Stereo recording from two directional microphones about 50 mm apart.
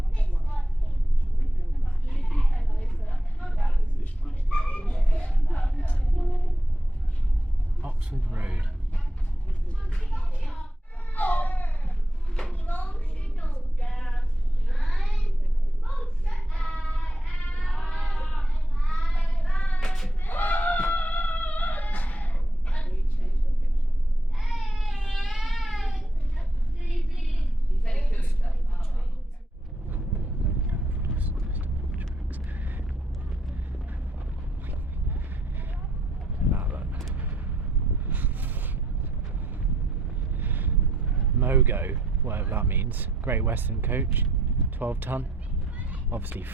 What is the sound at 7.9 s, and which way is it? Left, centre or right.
Cat, right.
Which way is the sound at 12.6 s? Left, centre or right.
Left.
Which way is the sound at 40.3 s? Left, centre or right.
Right.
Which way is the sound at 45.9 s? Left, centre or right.
Right.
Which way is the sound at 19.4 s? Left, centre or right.
Centre.